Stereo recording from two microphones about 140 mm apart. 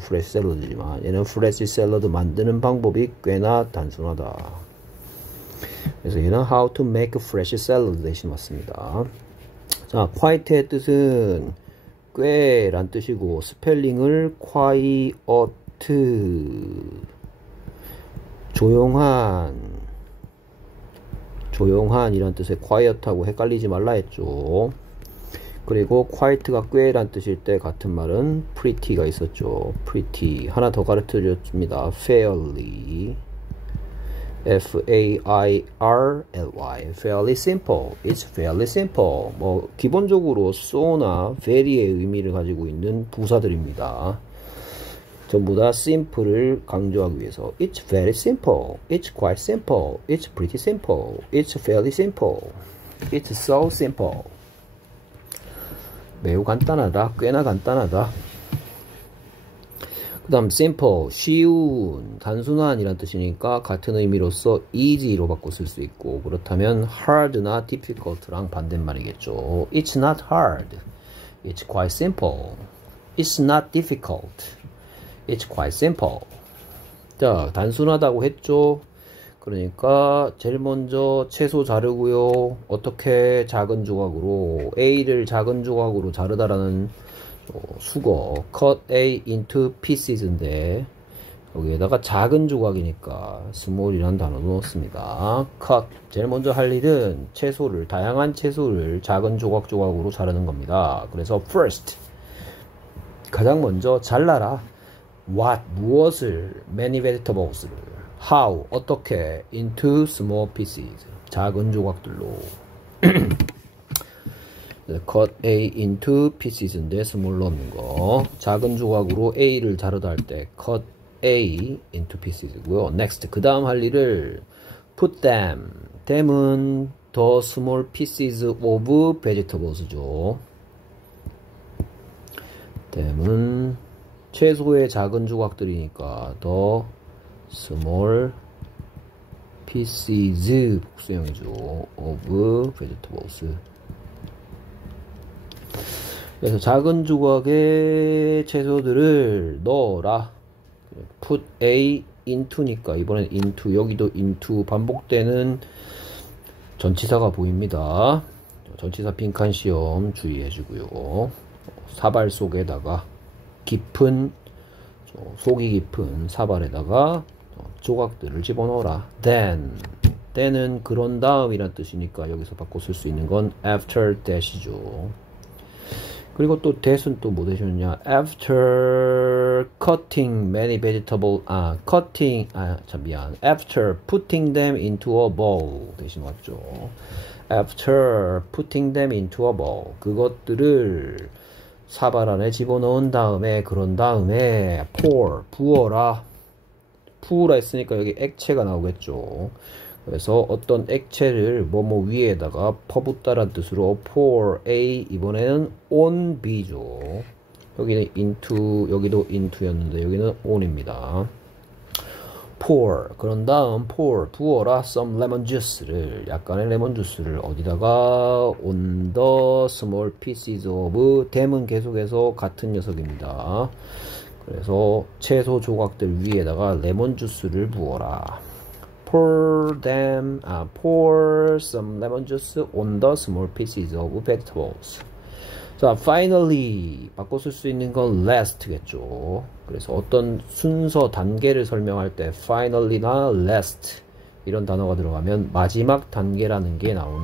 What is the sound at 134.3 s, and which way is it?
Speech, 30° right (ahead or behind).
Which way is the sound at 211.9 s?
35° right (ahead or behind).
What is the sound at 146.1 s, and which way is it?
Speech, 35° right (ahead or behind).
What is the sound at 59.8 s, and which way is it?
Speech, 30° right (ahead or behind).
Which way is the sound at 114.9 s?
35° right (ahead or behind).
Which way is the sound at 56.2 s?
25° right (ahead or behind).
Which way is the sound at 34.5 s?
30° right (ahead or behind).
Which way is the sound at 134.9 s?
30° right (ahead or behind).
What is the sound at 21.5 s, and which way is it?
Speech, 30° right (ahead or behind).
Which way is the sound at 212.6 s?
30° right (ahead or behind).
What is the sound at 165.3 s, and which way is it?
Speech, 30° right (ahead or behind).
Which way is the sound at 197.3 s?
35° right (ahead or behind).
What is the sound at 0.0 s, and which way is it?
Speech, 25° right (ahead or behind).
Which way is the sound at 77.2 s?
30° right (ahead or behind).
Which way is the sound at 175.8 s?
35° right (ahead or behind).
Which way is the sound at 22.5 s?
30° right (ahead or behind).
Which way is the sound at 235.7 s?
30° right (ahead or behind).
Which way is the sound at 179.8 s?
30° right (ahead or behind).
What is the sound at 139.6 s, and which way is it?
Speech, 35° right (ahead or behind).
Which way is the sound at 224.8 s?
30° right (ahead or behind).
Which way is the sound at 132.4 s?
35° right (ahead or behind).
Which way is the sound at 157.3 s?
35° right (ahead or behind).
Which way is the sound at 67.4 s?
30° right (ahead or behind).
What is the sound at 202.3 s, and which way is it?
Speech, 30° right (ahead or behind).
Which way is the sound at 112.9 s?
25° right (ahead or behind).